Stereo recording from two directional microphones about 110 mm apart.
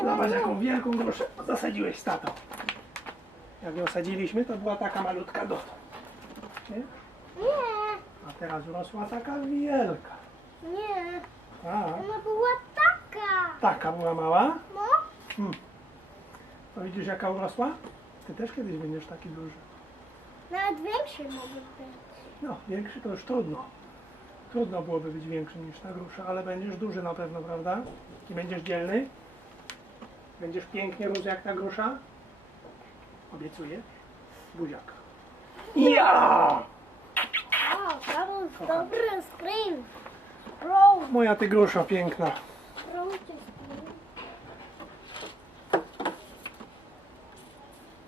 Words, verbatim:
Zobacz, jaką wielką gruszę zasadziłeś z tatą. Jak ją sadziliśmy, to była taka malutka dotąd. Nie? Nie. A teraz urosła taka wielka. Nie. A. Ona była taka. Taka była mała? No. Hmm. To widzisz, jaka urosła? Ty też kiedyś będziesz taki duży. Nawet większy może być. No, większy to już trudno. Trudno byłoby być większy niż ta grusza, ale będziesz duży na pewno, prawda? I będziesz dzielny? Będziesz pięknie rósł jak ta grusza? Obiecuję. Buziaka. Ja! O, to jest dobry screen. Moja ty grusza piękna.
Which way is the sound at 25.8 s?
20° left (ahead or behind).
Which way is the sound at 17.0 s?
15° left (ahead or behind).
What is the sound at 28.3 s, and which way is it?
Speech, 15° left (ahead or behind).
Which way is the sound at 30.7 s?
15° left (ahead or behind).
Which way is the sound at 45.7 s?
45° left (ahead or behind).